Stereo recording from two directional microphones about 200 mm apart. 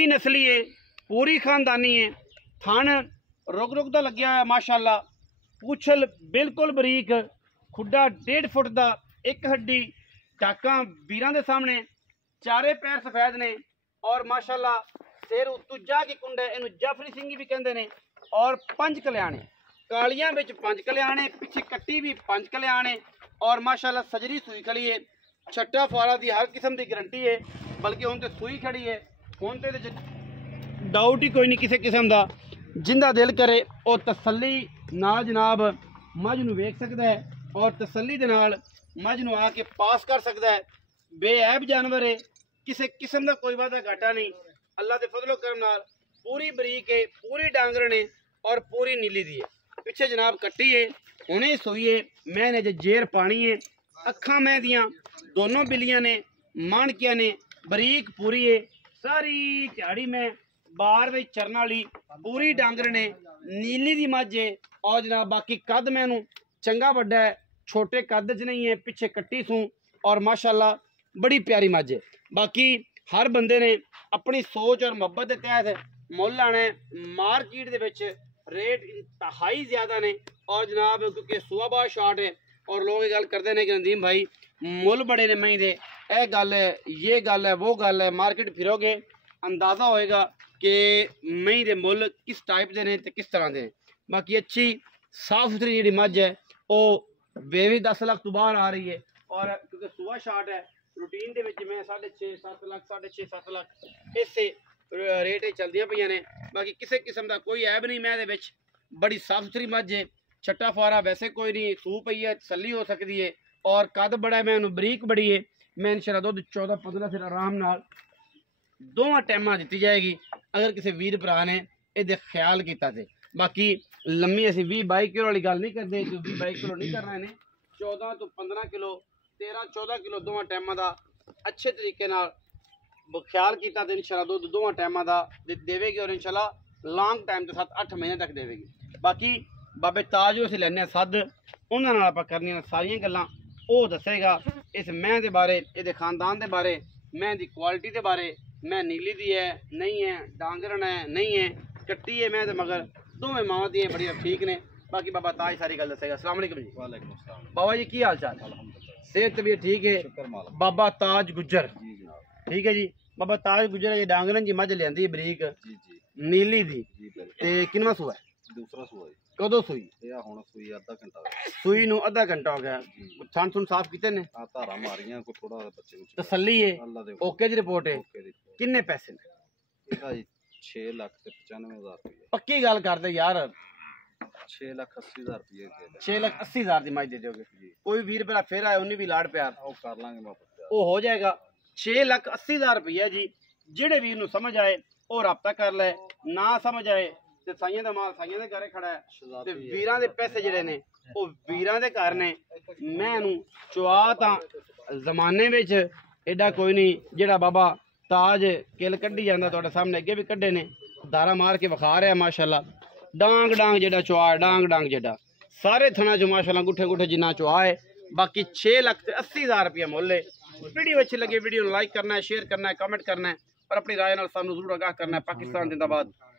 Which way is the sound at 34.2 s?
20° left (ahead or behind).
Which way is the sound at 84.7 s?
40° right (ahead or behind).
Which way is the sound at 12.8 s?
25° left (ahead or behind).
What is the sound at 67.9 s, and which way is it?
Speech, 40° right (ahead or behind).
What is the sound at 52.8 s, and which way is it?
A man's voice, 60° right (ahead or behind).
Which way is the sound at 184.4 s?
5° right (ahead or behind).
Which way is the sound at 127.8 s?
30° left (ahead or behind).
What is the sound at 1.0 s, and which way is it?
A man's voice, 45° left (ahead or behind).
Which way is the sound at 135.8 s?
15° left (ahead or behind).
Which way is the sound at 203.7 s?
35° left (ahead or behind).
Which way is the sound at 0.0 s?
40° left (ahead or behind).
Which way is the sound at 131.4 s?
20° left (ahead or behind).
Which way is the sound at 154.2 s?
10° right (ahead or behind).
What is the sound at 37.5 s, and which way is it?
A man's voice, 55° right (ahead or behind).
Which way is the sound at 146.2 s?
10° left (ahead or behind).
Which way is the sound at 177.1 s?
15° right (ahead or behind).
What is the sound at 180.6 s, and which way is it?
Speech, centre (ahead or behind).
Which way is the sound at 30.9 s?
30° left (ahead or behind).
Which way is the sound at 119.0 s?
60° right (ahead or behind).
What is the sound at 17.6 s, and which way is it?
A man's voice, 5° right (ahead or behind).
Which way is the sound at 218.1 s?
Centre (ahead or behind).